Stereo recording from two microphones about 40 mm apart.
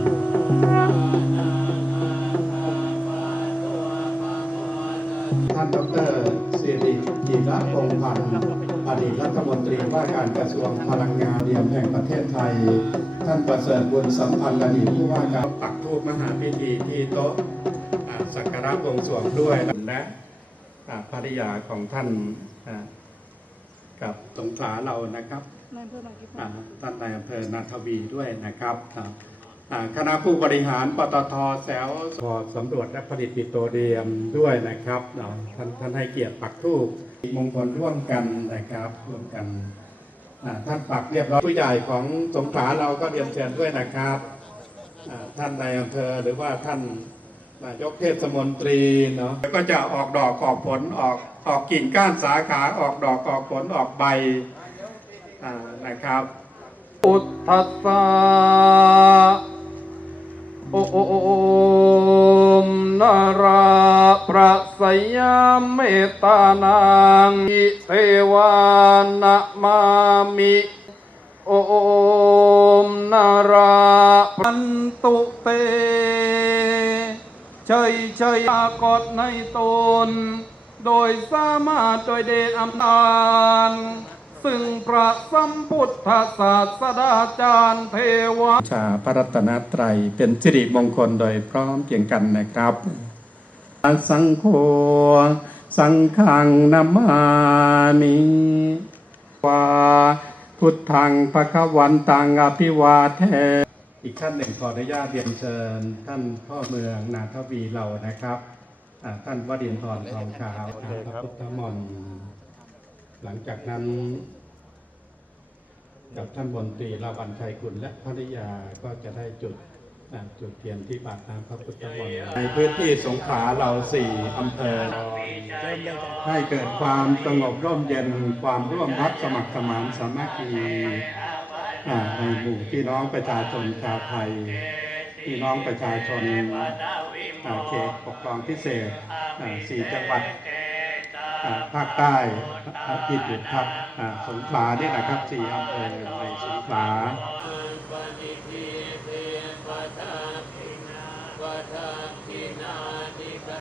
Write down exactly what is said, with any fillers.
ท่านดร.สิริจิระพงษ์พันธ์อดีตรัฐมนตรีว่าการกระทรวงพลังงานเดียมแห่งประเทศไทยท่านประเสริฐบุญสัมพันธ์อดีตผู้ว่าการปักธูปมหาพิธีที่โต๊ะสักการะบวงสรวงด้วยและภริยาของท่านกับสงขลาเรานะครับท่านนายอำเภอนาทวีด้วยนะครับคณะผู้บริหารปตท.แซวพอสำรวจและผลิตปิโตรเลียมด้วยนะครับท่านท่านให้เกียรติปักธูปมงคลร่วมกันนะครับร่วมกันท่านปักเรียบร้อยผู้ใหญ่ของสงขลาเราก็เรียนเชิญด้วยนะครับท่านนายอำเภอหรือว่าท่านนายกเทศมนตรีเนาะแล้วก็จะออกดอกออกผลออกออกกิ่งก้านสาขาออกดอกออกผลออกใบนะครับพุทธัสสะโอมนาราประสยามเมตานังอิเทวานะมามิโอมนาราพันตุเตชัยชัยปรากฏในตนโดยสามารถโดยเดชอำนาจซึ่งพระสัมพุทธศาสดาจารย์เทวะชาพระรัตนตรัยเป็นสิริมงคลโดยพร้อมเพียงกันนะครับสังโฆสังฆังนามามิวาพุทธังภควันตังอภิวาเทอีกท่านหนึ่งขออนุญาตเรียนเชิญท่านพ่อเมืองนาทวีเรานะครับท่านวดินทร์ทองขาวพระพุทธมนต์หลังจากนั้นกับท่านมนตรีลาวันชัยกุลและภริยาก็จะได้จุดจุดเทียนที่ปากน้ำพระพุทธมนต์ในพื้นที่สงขลาเราสี่อำเภอให้เกิดความสงบร่มเย็นความร่วมรักสมัครสมานสามัคคีในหมู่พี่น้องประชาชนชาวไทยพี่น้องประชาชนเขตปกครองพิเศษสี่จังหวัดภาคใต้ที่ติดทับสงขลานี่นะครับสี่อำเภอในสงขลา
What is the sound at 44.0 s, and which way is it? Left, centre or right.
A man's voice, left.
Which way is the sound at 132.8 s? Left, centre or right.
Left.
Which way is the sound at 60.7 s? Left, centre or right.
Right.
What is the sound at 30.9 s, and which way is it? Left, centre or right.
A man's voice, right.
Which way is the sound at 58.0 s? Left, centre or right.
Right.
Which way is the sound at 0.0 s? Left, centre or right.
Left.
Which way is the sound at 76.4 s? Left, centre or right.
Right.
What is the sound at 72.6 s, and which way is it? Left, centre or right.
Mantra, left.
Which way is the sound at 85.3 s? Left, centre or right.
Left.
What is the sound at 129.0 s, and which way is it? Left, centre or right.
Speech, left.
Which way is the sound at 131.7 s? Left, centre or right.
Left.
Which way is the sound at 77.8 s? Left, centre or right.
Right.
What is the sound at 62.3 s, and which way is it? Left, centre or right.
Mantra, right.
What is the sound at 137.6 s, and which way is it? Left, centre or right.
A man's voice, left.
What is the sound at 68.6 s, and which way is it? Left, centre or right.
A man's voice, left.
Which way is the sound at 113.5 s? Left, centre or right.
Left.